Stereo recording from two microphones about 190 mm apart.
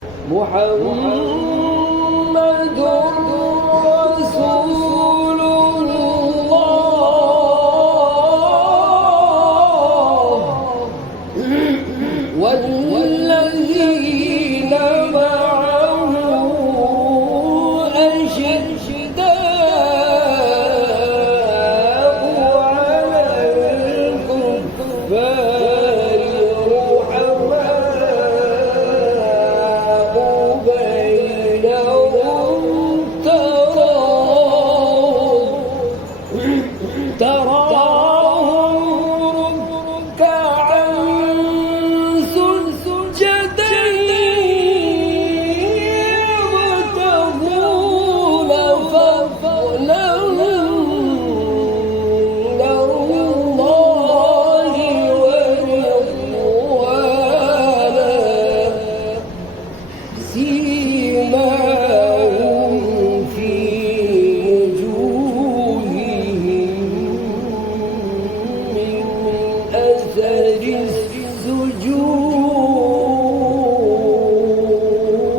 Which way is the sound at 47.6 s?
35° right (ahead or behind).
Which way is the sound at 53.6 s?
35° right (ahead or behind).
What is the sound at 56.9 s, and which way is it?
Music, 30° right (ahead or behind).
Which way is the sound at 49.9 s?
30° right (ahead or behind).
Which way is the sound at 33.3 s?
30° right (ahead or behind).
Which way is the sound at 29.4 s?
35° right (ahead or behind).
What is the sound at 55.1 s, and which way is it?
Music, 35° right (ahead or behind).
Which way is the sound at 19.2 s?
30° right (ahead or behind).